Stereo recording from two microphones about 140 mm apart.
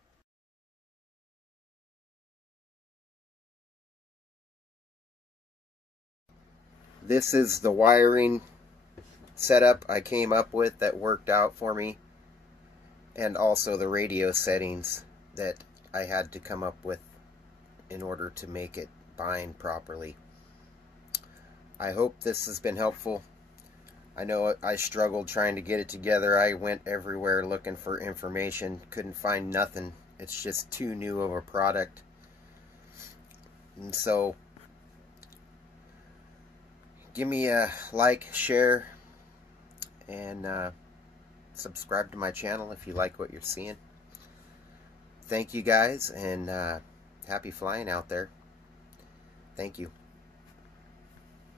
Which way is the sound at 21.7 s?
15° right (ahead or behind).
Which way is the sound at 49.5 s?
15° right (ahead or behind).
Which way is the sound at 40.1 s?
15° right (ahead or behind).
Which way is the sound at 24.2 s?
15° right (ahead or behind).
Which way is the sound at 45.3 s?
15° right (ahead or behind).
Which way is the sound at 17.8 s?
20° right (ahead or behind).